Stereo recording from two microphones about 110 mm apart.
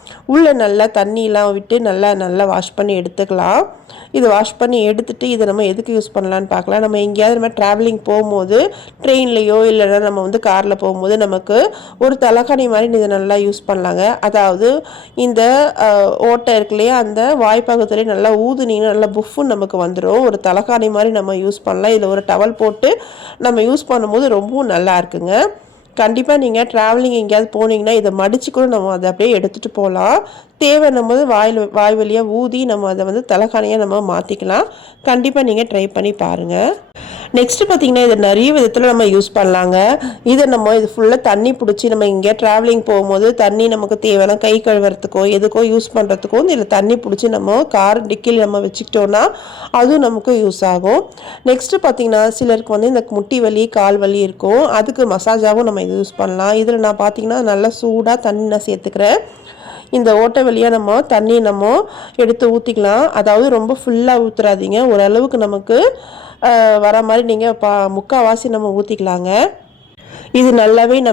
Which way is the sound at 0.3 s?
40° left (ahead or behind).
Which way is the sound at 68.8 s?
70° left (ahead or behind).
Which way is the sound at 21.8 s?
55° left (ahead or behind).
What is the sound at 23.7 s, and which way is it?
Speech, 40° left (ahead or behind).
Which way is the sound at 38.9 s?
55° left (ahead or behind).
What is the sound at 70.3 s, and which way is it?
Speech, 85° left.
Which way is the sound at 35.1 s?
80° left.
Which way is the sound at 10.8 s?
50° left (ahead or behind).